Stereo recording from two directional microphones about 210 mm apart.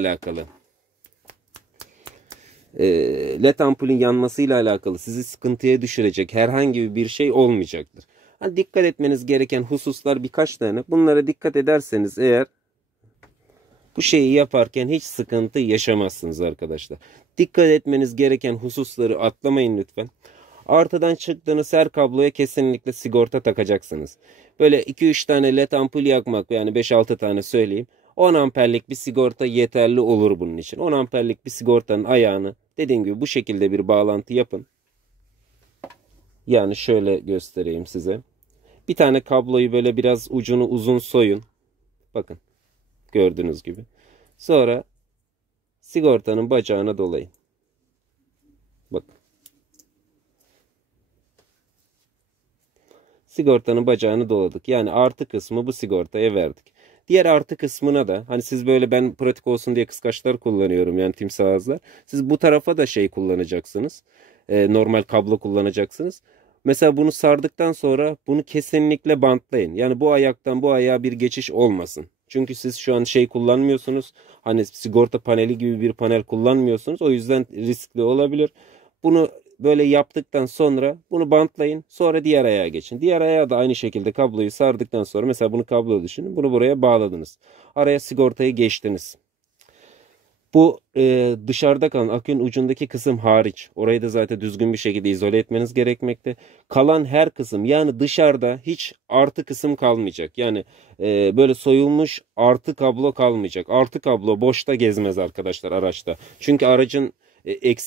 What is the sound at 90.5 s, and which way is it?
Speech, 30° right (ahead or behind).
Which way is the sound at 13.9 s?
30° right (ahead or behind).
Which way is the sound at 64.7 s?
40° right (ahead or behind).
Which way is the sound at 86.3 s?
30° right (ahead or behind).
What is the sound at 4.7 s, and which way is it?
Speech, 30° right (ahead or behind).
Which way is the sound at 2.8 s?
30° right (ahead or behind).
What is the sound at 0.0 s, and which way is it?
Speech, 40° right (ahead or behind).